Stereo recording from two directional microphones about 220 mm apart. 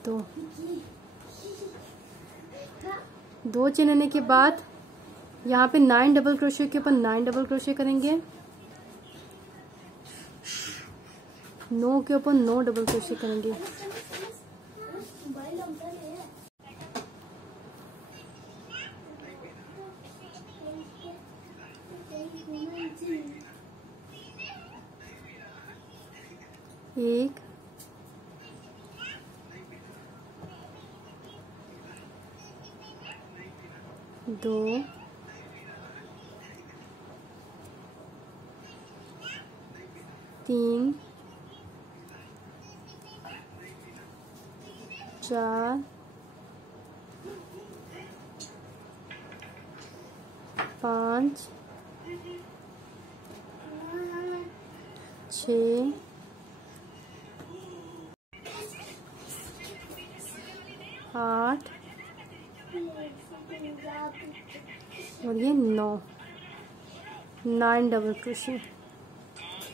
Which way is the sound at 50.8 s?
15° right (ahead or behind).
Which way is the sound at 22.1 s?
25° right (ahead or behind).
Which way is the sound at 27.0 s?
15° right (ahead or behind).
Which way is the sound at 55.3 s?
15° right (ahead or behind).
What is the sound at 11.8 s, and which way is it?
A woman's voice, 15° right (ahead or behind).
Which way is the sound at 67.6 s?
15° right (ahead or behind).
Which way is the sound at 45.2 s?
15° right (ahead or behind).